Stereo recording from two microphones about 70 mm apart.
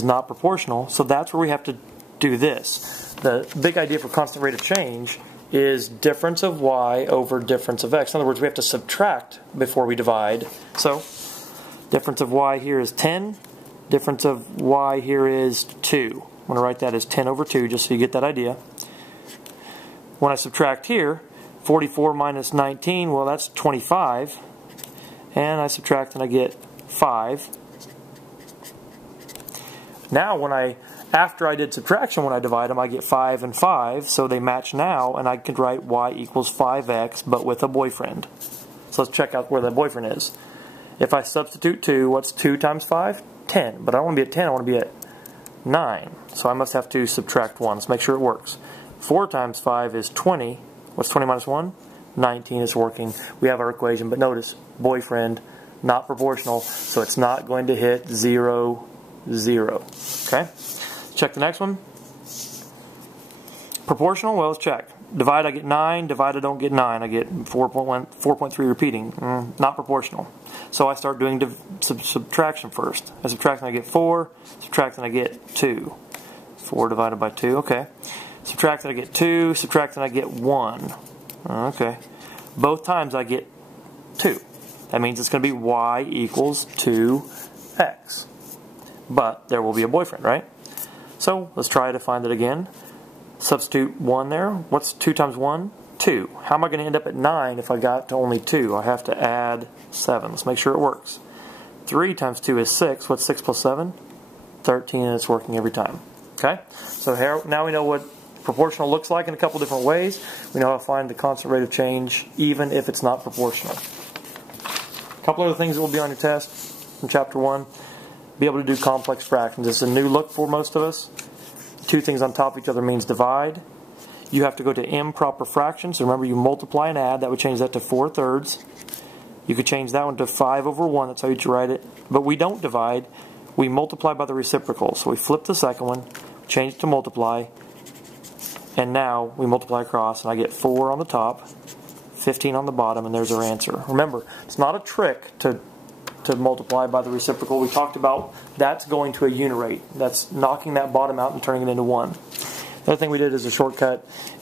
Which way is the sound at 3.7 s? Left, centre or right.
Right.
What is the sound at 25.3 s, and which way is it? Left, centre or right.
Speech, right.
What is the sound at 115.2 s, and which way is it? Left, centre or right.
Speech, right.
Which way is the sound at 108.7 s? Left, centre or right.
Right.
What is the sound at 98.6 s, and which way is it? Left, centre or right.
A man's voice, right.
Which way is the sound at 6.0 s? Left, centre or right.
Right.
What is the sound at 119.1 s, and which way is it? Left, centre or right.
Speech, right.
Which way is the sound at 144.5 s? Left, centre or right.
Right.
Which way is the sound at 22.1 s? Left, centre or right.
Right.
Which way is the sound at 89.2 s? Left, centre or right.
Right.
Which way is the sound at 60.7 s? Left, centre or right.
Right.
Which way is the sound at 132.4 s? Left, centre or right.
Right.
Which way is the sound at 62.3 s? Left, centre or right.
Centre.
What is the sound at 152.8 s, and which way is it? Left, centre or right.
Speech, right.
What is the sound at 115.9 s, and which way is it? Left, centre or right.
Speech, right.